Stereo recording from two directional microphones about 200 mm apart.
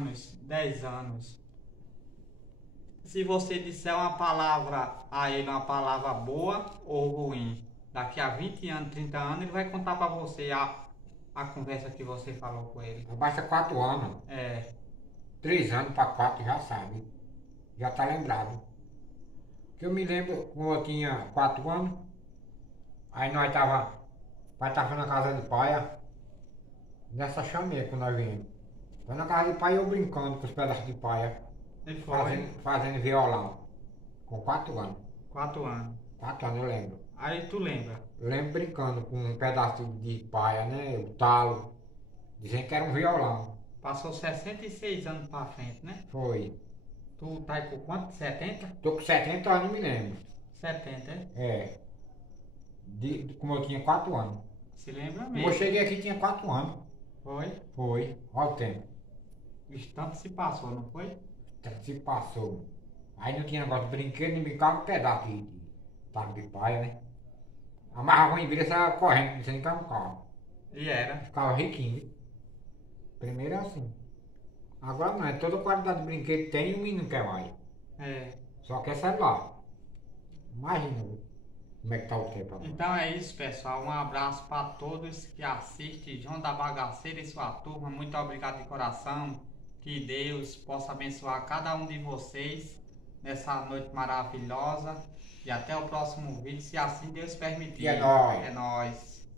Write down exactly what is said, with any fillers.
anos, dez anos. Se você disser uma palavra a ele, uma palavra boa ou ruim, daqui a vinte anos, trinta anos, ele vai contar para você a, a conversa que você falou com ele. Basta quatro anos. É. Três anos para quatro já sabe. Já tá lembrado. Que eu me lembro quando eu tinha quatro anos. Aí nós tava. O pai tava na casa de pai. Nessa chameia que nós viemos. Foi na casa de pai eu brincando com os pedaços de paia. Fazendo, fazendo violão. Com quatro anos. Quatro anos. Quatro anos eu lembro. Aí tu lembra? Eu lembro brincando com um pedaço de paia, né? O talo. Dizendo que era um violão. Passou sessenta e seis anos pra frente, né? Foi. Tu tá aí com quanto? setenta? Tô com setenta anos, me lembro. setenta, é? É. De, de, como eu tinha quatro anos. Se lembra mesmo? Quando eu cheguei aqui tinha quatro anos. Foi? Foi. Olha o tempo. Isso tanto se passou, não foi? Tanto se passou. Aí não tinha negócio de brinquedo, nem brincava com pedaço de taco de paia, né? Amarrava uma empresa, saia correndo, não sei nem um carro. E era? Ficava riquinho. Primeiro é assim. Agora não, é toda qualidade de brinquedo tem e o menino quer mais. É. Só quer celular. Imagina como é que tá o tempo agora. Então é isso, pessoal. Um abraço para todos que assistem João da Bagaceira e sua turma. Muito obrigado de coração. Que Deus possa abençoar cada um de vocês nessa noite maravilhosa. E até o próximo vídeo, se assim Deus permitir. E é nóis. É nóis.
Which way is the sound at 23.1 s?
15° right (ahead or behind).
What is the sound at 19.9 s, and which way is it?
A man's voice, 15° right (ahead or behind).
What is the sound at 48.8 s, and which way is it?
Speech, 20° right (ahead or behind).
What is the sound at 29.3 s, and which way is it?
A man's voice, 20° right (ahead or behind).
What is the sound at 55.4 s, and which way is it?
Speech, 20° right (ahead or behind).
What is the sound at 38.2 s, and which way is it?
A man's voice, 20° right (ahead or behind).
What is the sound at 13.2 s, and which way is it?
Speech, 15° right (ahead or behind).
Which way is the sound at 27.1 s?
20° right (ahead or behind).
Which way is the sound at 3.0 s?
Centre (ahead or behind).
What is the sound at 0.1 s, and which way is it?
A man's voice, 5° right (ahead or behind).